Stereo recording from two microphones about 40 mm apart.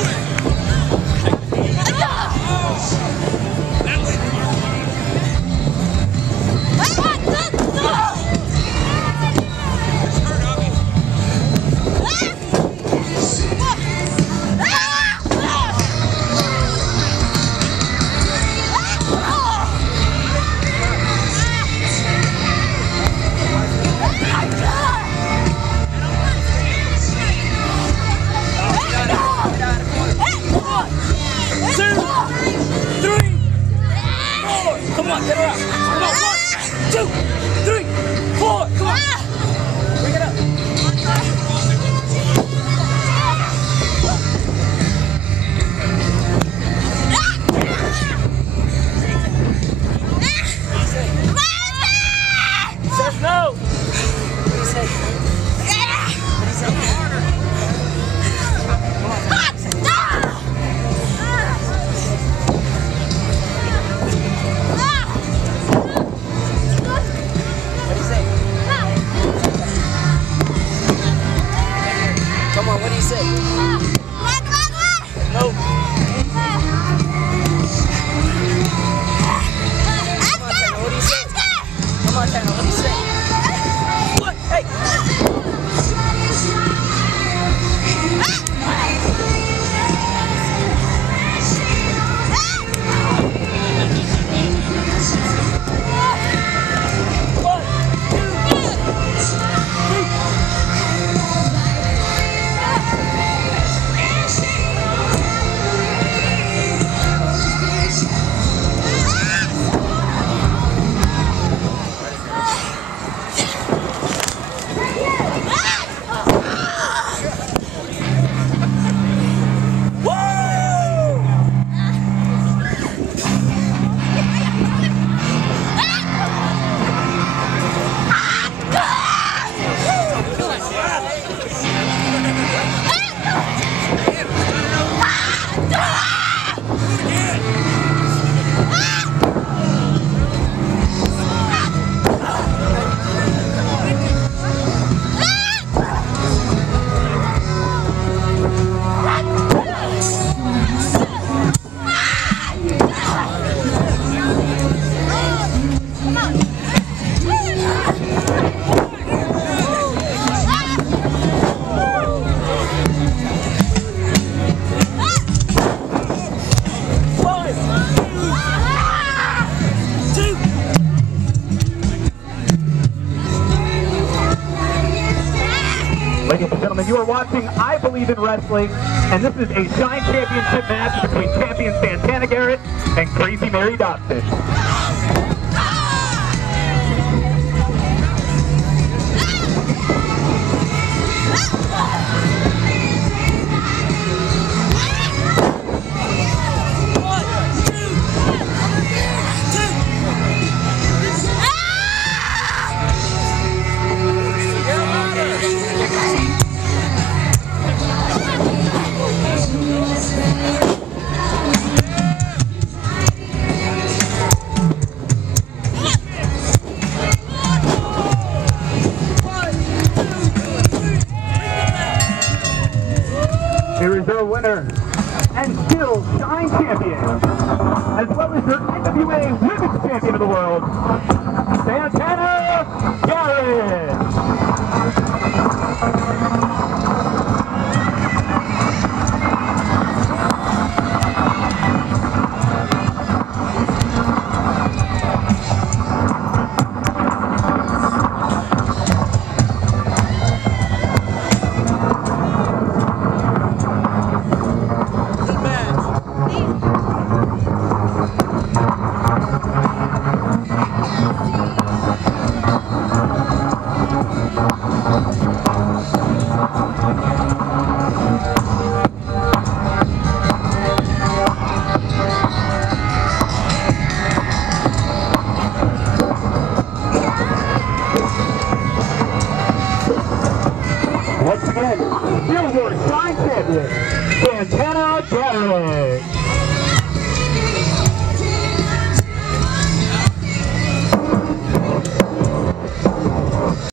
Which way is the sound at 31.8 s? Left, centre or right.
Centre.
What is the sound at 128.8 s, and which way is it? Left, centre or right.
Screaming, centre.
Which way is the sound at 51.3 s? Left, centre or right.
Centre.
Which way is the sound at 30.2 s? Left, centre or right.
Centre.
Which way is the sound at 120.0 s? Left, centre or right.
Right.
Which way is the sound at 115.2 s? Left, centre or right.
Centre.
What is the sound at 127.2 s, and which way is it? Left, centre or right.
Music, right.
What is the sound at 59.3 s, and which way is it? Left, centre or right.
Music, centre.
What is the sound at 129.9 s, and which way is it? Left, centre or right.
Music, right.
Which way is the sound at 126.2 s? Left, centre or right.
Right.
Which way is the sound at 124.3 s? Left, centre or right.
Centre.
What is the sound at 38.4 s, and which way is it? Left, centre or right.
Music, centre.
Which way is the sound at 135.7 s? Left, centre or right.
Centre.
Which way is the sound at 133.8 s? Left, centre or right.
Right.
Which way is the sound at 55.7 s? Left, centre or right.
Centre.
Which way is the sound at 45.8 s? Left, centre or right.
Right.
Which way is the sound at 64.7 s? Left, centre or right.
Centre.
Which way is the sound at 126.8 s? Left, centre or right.
Right.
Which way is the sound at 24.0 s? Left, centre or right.
Centre.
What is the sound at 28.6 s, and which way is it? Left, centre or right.
Music, centre.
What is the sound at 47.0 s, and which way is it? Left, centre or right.
Music, centre.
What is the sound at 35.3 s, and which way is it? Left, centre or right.
Music, centre.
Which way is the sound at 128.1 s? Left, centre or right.
Centre.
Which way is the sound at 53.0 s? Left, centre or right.
Centre.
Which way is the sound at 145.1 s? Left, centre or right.
Centre.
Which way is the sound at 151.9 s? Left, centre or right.
Centre.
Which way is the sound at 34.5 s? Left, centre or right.
Centre.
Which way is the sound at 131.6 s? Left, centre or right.
Right.